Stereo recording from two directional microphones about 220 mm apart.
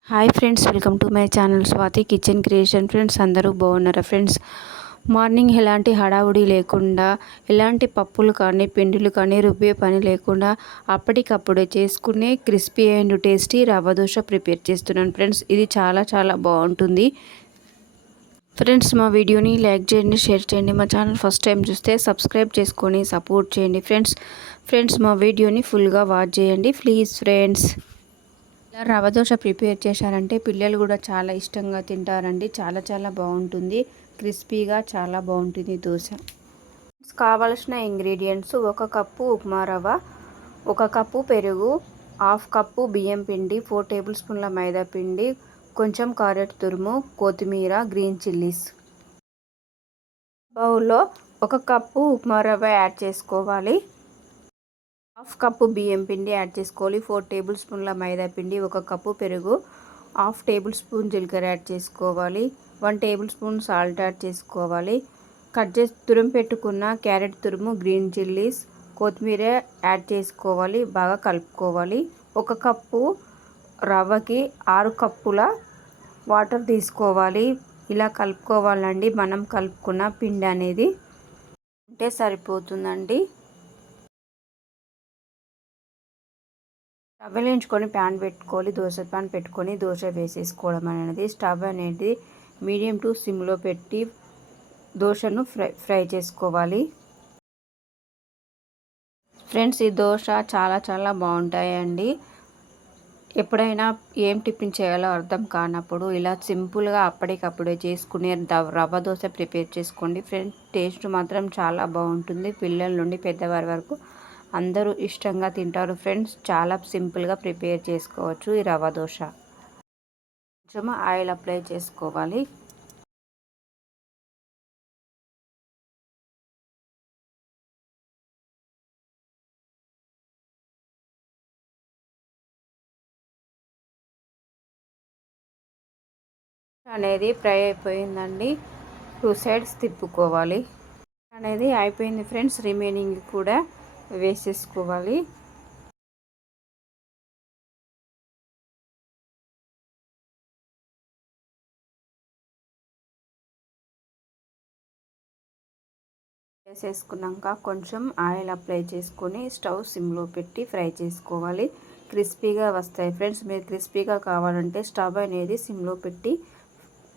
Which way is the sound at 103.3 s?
10° right (ahead or behind).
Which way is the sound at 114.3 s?
5° right (ahead or behind).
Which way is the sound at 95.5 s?
10° right (ahead or behind).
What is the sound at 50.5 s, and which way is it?
Speech, 10° right (ahead or behind).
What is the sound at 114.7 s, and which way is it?
A woman's voice, 5° right (ahead or behind).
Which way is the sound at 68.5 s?
30° right (ahead or behind).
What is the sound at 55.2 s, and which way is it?
Speech, 10° right (ahead or behind).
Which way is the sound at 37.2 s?
15° right (ahead or behind).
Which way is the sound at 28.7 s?
45° right (ahead or behind).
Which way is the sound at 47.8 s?
15° right (ahead or behind).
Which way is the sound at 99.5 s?
5° right (ahead or behind).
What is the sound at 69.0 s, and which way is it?
Speech, 10° right (ahead or behind).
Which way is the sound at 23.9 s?
45° right (ahead or behind).